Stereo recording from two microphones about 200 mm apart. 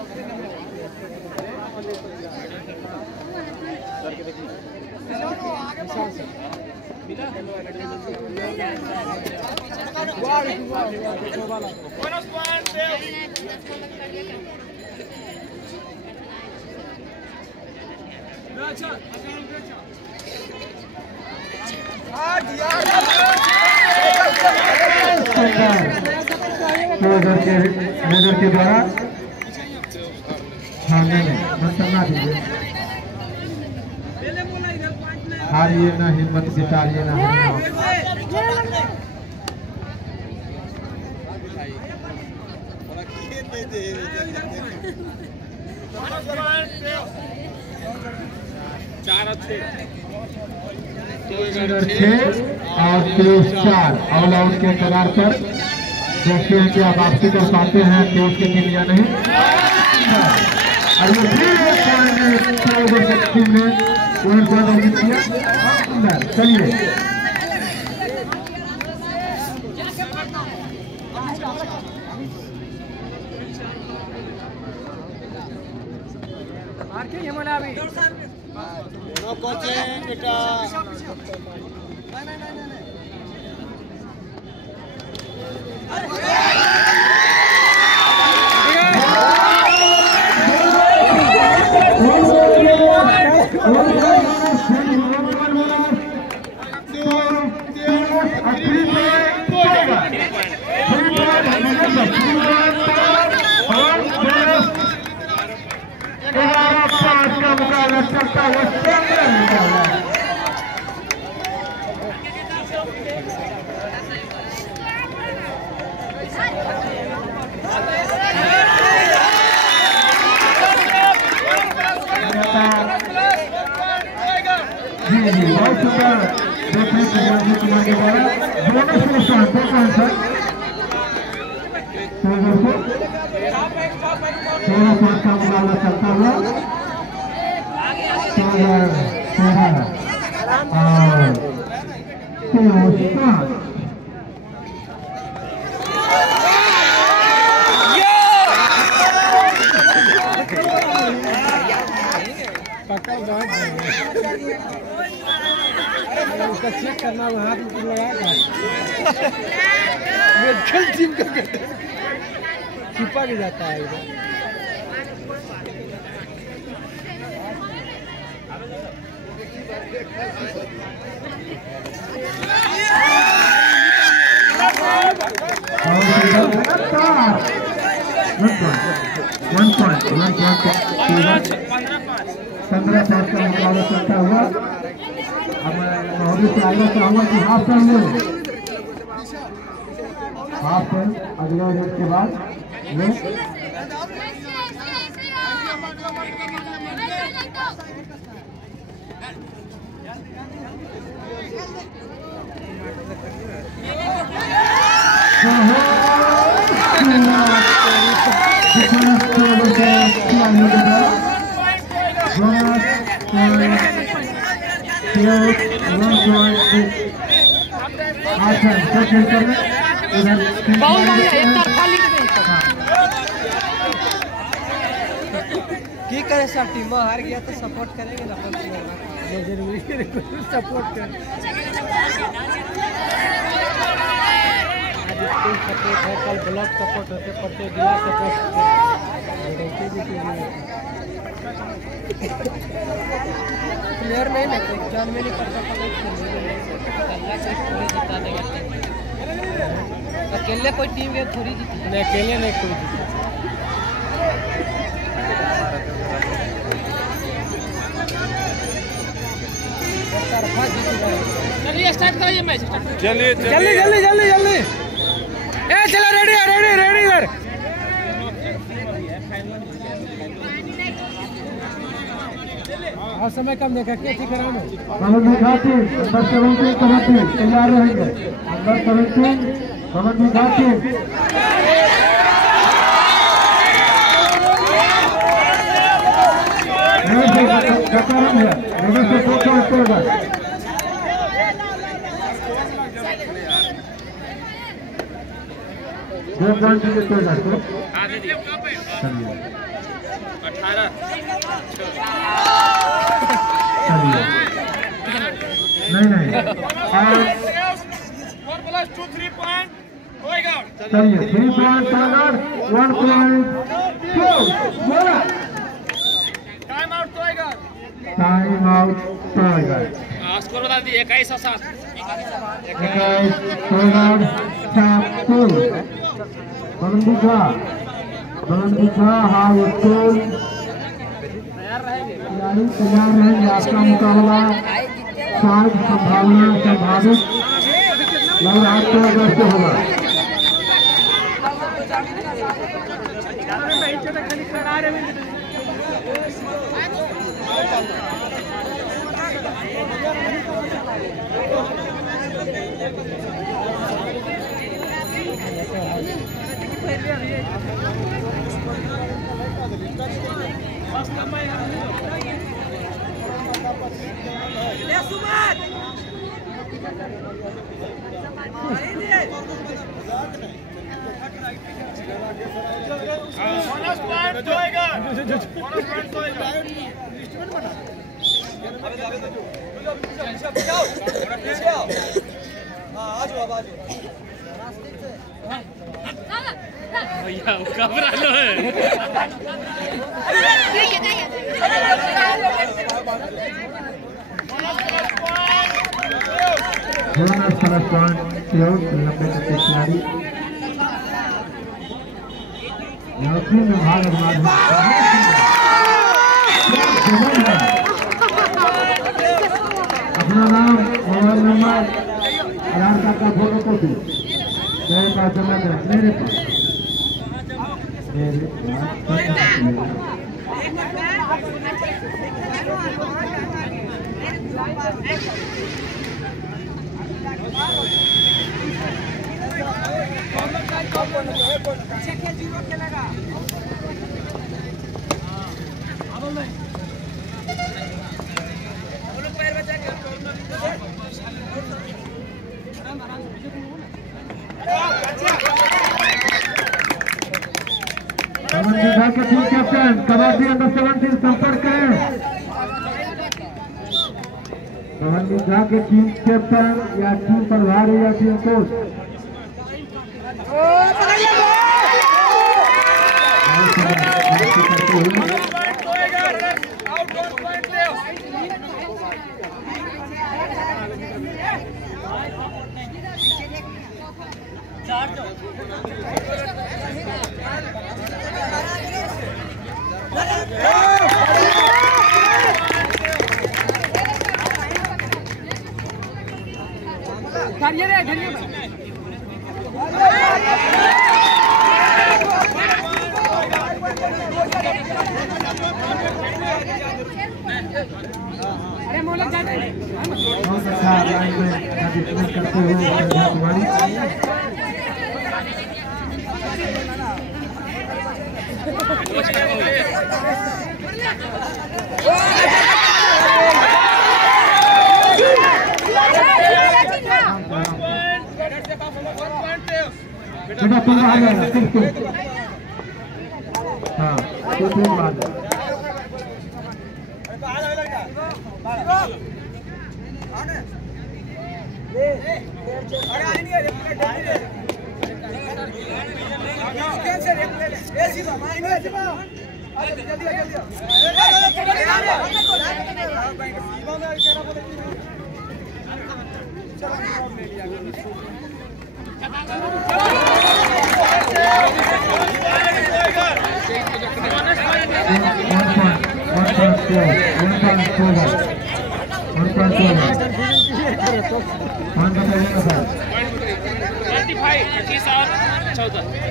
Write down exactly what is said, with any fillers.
नजर के द्वारा छानने में मंत्रणा दीजिए। हारिए ना हिम्मत गिटारिए ना चार अच्छे छह और तेईस चार ऑल आउट के कगार पर। देखते हैं कि आप वापसी कर पाते हैं तेईस के टीम या नहीं। और ये टीम ने किया। चलिए चलता हुआ जी जी बहुत सुंदर देखने कुमार के द्वारा बोनस प्रोत्साहन प्रोत्साहन सर सोलह पाँच का मुकाबला चलता हुआ सोलह तेरह और तेईस पाँच उसका चेक करना हाथ में लगाएगा टीम का छिपा के जाता है इधर। पंद्रह पाँच का मुकाबला चलता हुआ। अब महोदय से आगे चाहूंगा कि हाफ टाइम ले हाफ टाइम अगले रेट के बाद ले की करे सब टीम हार गया तो सपोर्ट करेंगे ना जरूरी सपोर्ट कर सपोर्ट है कल ब्लॉक सपोर्ट होते पड़ते जिला सपोर्ट प्लेयर नहीं ना जान में नहीं पड़ता जिता देगा अकेले कोई टीम के थोड़ी जीती नहीं अकेले नहीं कोई जीती चलिए स्टार्ट करिए मैच चलिए जल्दी जल्दी जल्दी जल्दी ए चलो रेडी है रेडी रेडी इधर और समय कम देखा क्या ठीक है ना कमल दिखाती अंदर सेवेंटी कबड्डी तैयार रहेंगे अंदर सेवेंटी कमल दिखाती कतारम है रेडी से दो सौ स्कोर दो पॉइंट देते हैं आपको अठारह नहीं नहीं चलिए three point tiger one point two बोला time out tiger time out tiger score बता दी इक्कीस और सात इक्कीस टाइगर सात टू बलंदीखा बलंदीखा हाउ स्कूल तैयार रहेंगे तैयार रहेंगे आपका मुकाबला शायद संभावना संभावित लगभग आठ अगस्त से होगा भैया घबरा लो है अपना नाम मोबाइल नंबर आधार कार्ड का फोटो कॉपी जमा कर मेरे पास मेरे कैप्टन कबड्डी अंडर सेवनटीन संपर्क करें कबड्डी के टीम कैप्टन या टीम प्रभारी या टीम कोच अरे मोला करते हुए बेटा तुम आ गया सिर्फ तुम हाँ तो तुम आ गया चौदह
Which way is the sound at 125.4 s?
65° left (ahead or behind).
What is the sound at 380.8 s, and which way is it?
Speech, 35° right (ahead or behind).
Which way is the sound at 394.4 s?
60° left (ahead or behind).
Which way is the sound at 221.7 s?
40° left (ahead or behind).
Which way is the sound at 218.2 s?
75° left (ahead or behind).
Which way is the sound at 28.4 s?
60° left (ahead or behind).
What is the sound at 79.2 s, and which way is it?
Speech, 35° left (ahead or behind).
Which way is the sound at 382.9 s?
15° right (ahead or behind).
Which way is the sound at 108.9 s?
70° left (ahead or behind).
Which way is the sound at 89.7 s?
30° left (ahead or behind).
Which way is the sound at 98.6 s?
65° left (ahead or behind).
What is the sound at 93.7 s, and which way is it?
Chatter, 30° left (ahead or behind).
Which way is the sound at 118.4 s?
65° left (ahead or behind).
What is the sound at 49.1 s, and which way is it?
A man's voice, 60° left (ahead or behind).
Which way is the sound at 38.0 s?
35° left (ahead or behind).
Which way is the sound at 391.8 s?
10° right (ahead or behind).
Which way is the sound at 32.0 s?
35° left (ahead or behind).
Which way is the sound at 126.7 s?
70° left (ahead or behind).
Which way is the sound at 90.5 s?
30° left (ahead or behind).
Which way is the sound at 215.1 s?
75° left (ahead or behind).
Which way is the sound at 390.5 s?
55° left (ahead or behind).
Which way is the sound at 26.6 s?
55° left (ahead or behind).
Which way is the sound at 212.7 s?
70° left (ahead or behind).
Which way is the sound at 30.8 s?
45° left (ahead or behind).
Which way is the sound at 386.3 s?
Centre (ahead or behind).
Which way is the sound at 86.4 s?
40° left (ahead or behind).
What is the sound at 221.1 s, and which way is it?
Speech, 40° left (ahead or behind).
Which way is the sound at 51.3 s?
55° left (ahead or behind).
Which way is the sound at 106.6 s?
40° left (ahead or behind).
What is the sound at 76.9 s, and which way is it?
Speech, 10° right (ahead or behind).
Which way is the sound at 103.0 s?
75° left (ahead or behind).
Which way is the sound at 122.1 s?
65° left (ahead or behind).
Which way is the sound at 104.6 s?
70° left (ahead or behind).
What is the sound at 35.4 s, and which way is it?
A man's voice, 45° left (ahead or behind).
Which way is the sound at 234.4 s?
55° left (ahead or behind).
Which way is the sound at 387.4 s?
65° left (ahead or behind).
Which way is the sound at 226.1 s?
60° left (ahead or behind).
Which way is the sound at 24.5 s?
60° left (ahead or behind).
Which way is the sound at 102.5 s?
40° left (ahead or behind).